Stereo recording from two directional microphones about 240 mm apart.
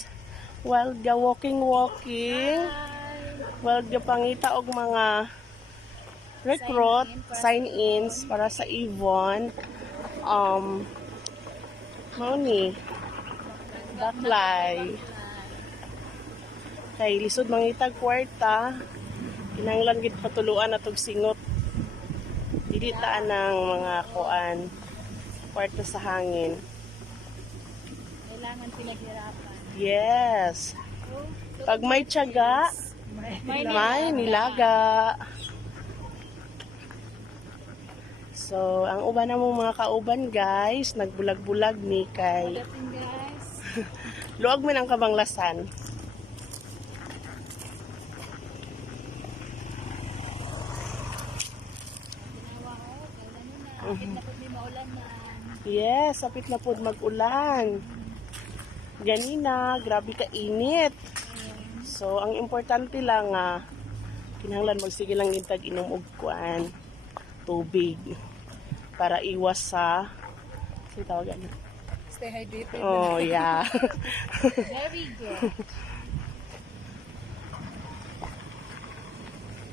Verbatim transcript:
While ga walking-walking, while ga pangita og mga recruit, sign-ins para sa Avon, um, mauni, baklay. Kay lisod mangitag kwarta, kinahanglan gid patuluan atog singot. Dili taan ng mga kuan, kwarta sa hangin. Kailangan pinaghirapan. Yes. Pag may tiyaga, may, may nilaga. So, ang uban na mo mga kauban guys, nagbulag-bulag ni kay. Luag man ang kabanglasan. Yes, sapit na po mag-ulan. Ganina, grabe ka init. So, ang importante lang nga, uh, kinahanglan magsige lang intag inom og kuan, tubig. Para iwas sa, sino tawag ano? Stay hydrated. Oh, yeah. Very good.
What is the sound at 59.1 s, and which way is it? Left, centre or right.
Speech, centre.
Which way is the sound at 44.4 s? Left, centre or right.
Centre.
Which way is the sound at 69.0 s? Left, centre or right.
Centre.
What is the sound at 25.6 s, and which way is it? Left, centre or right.
Speech, centre.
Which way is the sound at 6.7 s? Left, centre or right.
Centre.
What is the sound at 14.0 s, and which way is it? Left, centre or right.
A woman's voice, centre.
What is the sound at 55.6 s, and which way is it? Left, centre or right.
Speech, centre.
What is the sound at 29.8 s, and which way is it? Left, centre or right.
Speech, centre.